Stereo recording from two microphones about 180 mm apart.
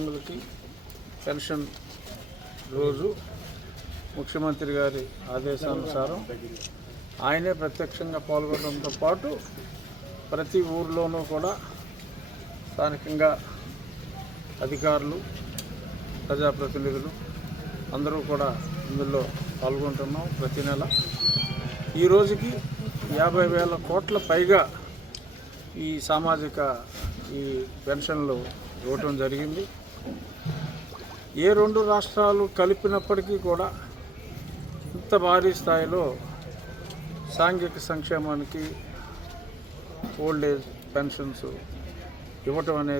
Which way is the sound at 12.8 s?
15° right (ahead or behind).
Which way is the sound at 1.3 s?
25° right (ahead or behind).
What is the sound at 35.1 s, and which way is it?
Speech, 20° right (ahead or behind).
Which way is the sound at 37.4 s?
20° right (ahead or behind).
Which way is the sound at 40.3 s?
15° right (ahead or behind).